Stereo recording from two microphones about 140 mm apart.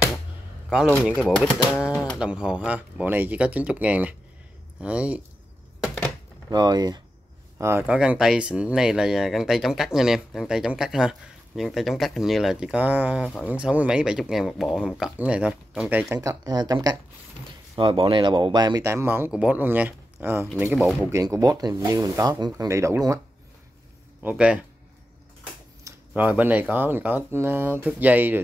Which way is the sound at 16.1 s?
25° right (ahead or behind).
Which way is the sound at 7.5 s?
20° right (ahead or behind).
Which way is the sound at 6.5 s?
30° right (ahead or behind).